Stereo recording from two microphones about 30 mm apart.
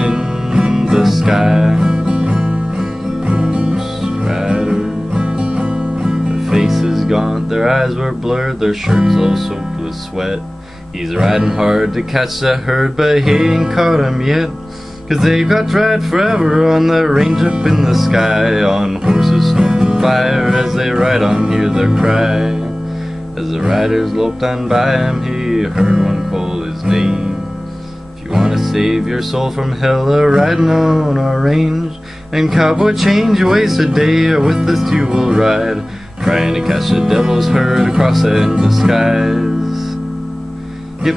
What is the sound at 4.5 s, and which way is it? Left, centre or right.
Music, right.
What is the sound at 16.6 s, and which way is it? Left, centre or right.
Speech, centre.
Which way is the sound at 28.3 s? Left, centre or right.
Centre.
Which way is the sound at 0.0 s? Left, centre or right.
Right.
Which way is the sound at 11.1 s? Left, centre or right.
Centre.